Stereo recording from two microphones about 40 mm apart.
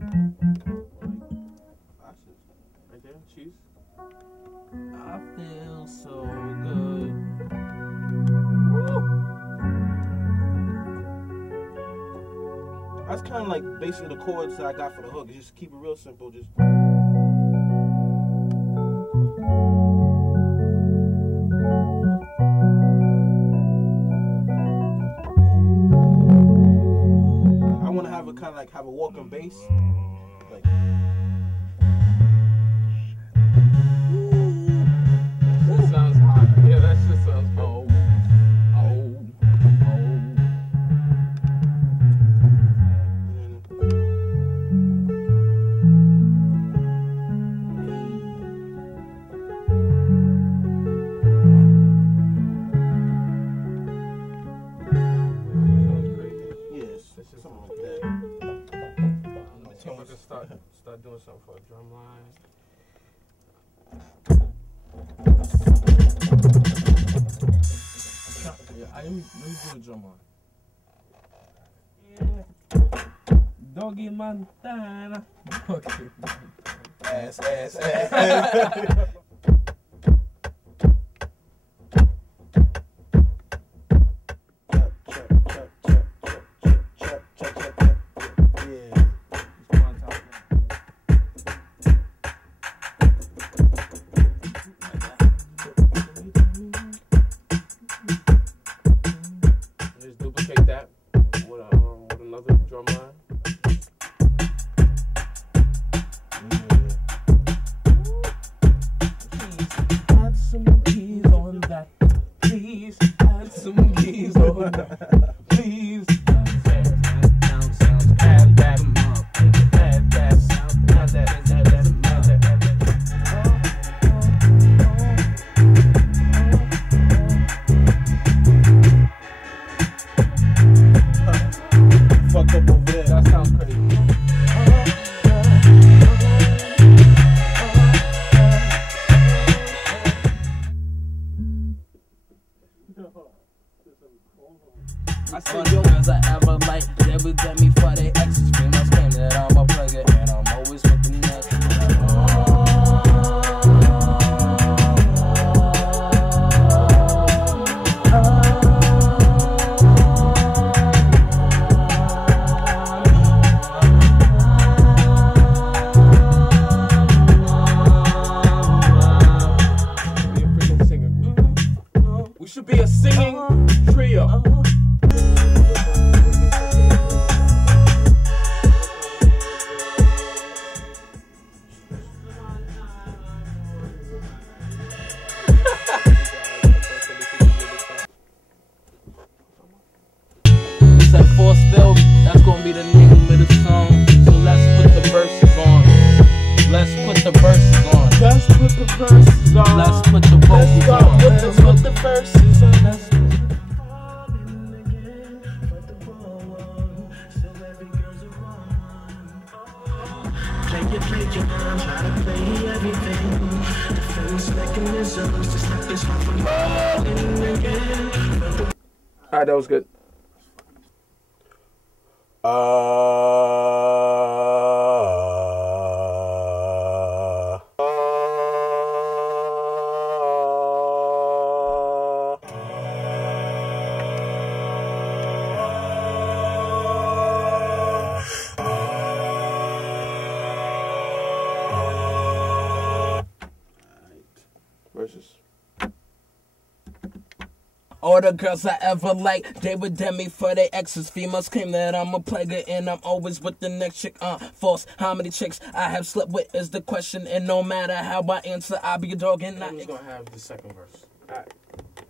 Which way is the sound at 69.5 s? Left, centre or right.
Centre.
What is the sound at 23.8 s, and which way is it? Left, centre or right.
Organ, centre.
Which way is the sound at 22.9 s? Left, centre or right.
Centre.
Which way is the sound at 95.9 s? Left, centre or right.
Right.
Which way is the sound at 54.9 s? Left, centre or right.
Centre.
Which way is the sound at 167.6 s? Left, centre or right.
Right.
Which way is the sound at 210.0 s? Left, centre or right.
Right.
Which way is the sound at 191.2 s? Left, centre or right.
Right.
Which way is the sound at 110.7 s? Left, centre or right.
Centre.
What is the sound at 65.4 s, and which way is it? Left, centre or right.
Music, centre.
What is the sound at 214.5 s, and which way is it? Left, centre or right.
Music, right.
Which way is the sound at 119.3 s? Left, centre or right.
Centre.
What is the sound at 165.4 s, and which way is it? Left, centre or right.
Music, centre.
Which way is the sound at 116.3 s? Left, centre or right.
Centre.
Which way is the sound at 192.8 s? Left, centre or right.
Right.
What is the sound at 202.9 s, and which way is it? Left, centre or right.
Music, right.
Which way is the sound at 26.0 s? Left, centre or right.
Centre.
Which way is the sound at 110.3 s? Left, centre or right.
Left.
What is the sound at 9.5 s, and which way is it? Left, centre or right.
Organ, centre.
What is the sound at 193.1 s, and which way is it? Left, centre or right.
Music, centre.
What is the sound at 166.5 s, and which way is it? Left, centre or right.
Music, right.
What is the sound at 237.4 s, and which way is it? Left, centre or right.
Music, centre.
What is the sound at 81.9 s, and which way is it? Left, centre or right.
Music, centre.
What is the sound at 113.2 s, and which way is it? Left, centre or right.
Beatboxing, centre.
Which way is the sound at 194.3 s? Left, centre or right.
Right.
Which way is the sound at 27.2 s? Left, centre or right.
Centre.